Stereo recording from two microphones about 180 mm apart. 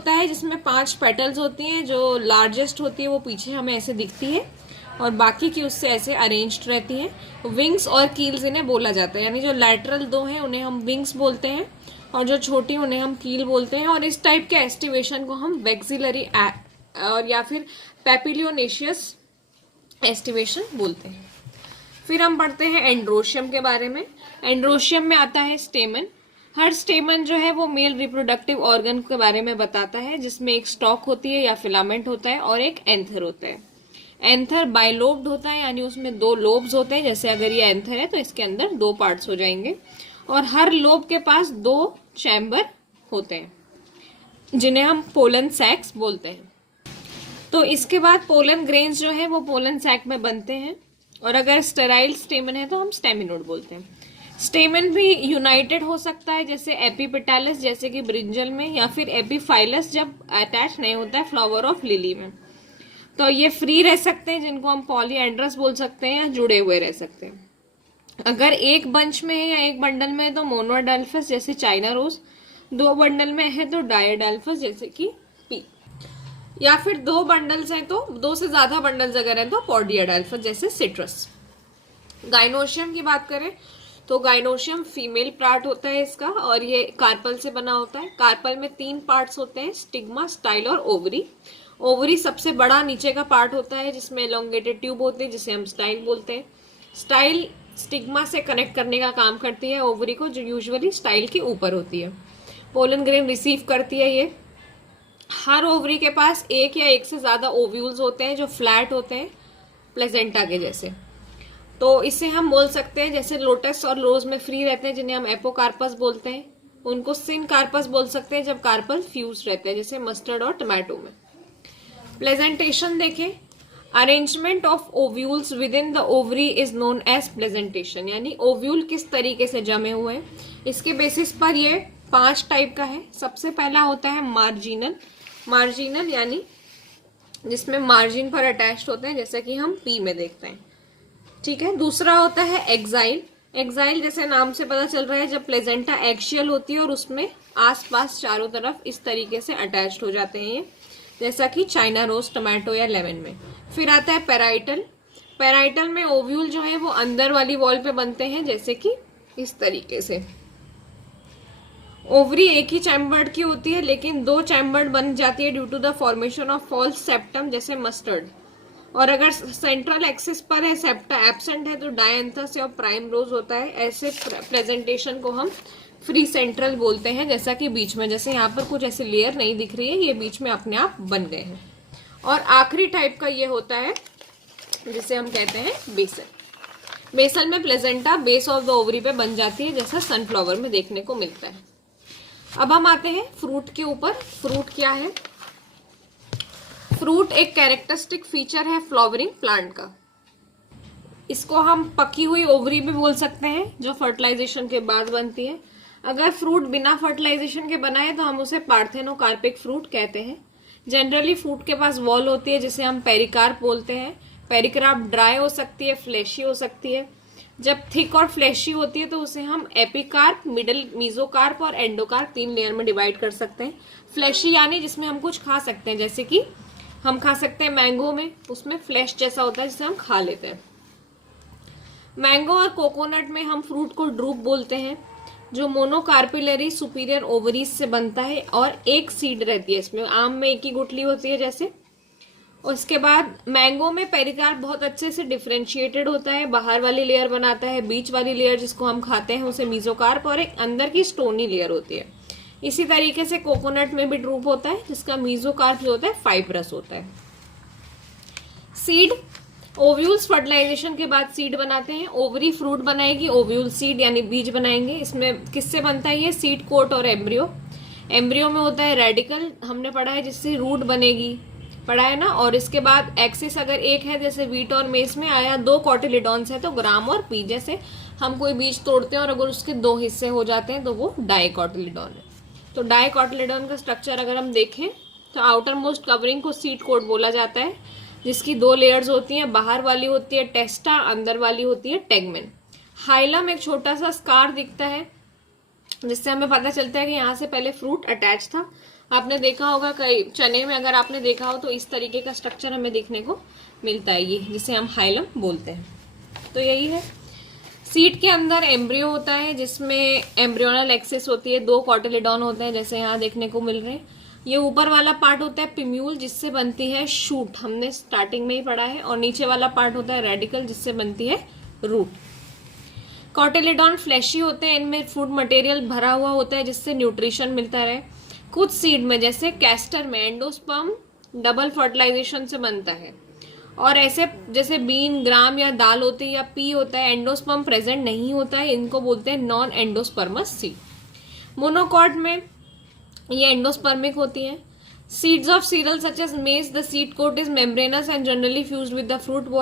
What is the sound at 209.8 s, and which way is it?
A woman's voice, 40° right (ahead or behind).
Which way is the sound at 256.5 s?
40° right (ahead or behind).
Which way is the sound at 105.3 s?
35° right (ahead or behind).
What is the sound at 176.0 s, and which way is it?
A woman's voice, 25° right (ahead or behind).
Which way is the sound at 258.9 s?
30° right (ahead or behind).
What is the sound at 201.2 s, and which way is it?
A woman's voice, 30° right (ahead or behind).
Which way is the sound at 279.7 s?
30° right (ahead or behind).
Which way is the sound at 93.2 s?
35° right (ahead or behind).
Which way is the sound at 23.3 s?
20° right (ahead or behind).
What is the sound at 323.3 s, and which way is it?
A woman's voice, 30° right (ahead or behind).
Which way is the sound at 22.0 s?
20° right (ahead or behind).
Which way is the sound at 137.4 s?
25° right (ahead or behind).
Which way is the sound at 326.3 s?
35° right (ahead or behind).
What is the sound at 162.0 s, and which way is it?
A woman's voice, 30° right (ahead or behind).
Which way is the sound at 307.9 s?
30° right (ahead or behind).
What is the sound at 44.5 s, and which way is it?
A woman's voice, 40° right (ahead or behind).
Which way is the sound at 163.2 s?
35° right (ahead or behind).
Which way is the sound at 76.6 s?
30° right (ahead or behind).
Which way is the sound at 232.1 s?
35° right (ahead or behind).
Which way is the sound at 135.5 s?
25° right (ahead or behind).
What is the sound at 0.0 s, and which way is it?
A woman's voice, 30° right (ahead or behind).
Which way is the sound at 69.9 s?
45° right (ahead or behind).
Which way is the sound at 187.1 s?
25° right (ahead or behind).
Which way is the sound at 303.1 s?
35° right (ahead or behind).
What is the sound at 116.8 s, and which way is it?
A woman's voice, 35° right (ahead or behind).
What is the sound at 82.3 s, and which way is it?
A woman's voice, 25° right (ahead or behind).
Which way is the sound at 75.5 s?
20° right (ahead or behind).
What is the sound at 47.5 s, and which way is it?
A woman's voice, 40° right (ahead or behind).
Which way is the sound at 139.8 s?
25° right (ahead or behind).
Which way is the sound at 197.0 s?
25° right (ahead or behind).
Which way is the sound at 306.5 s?
25° right (ahead or behind).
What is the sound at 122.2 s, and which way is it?
A woman's voice, 30° right (ahead or behind).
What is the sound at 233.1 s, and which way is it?
A woman's voice, 35° right (ahead or behind).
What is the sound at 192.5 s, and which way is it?
A woman's voice, 30° right (ahead or behind).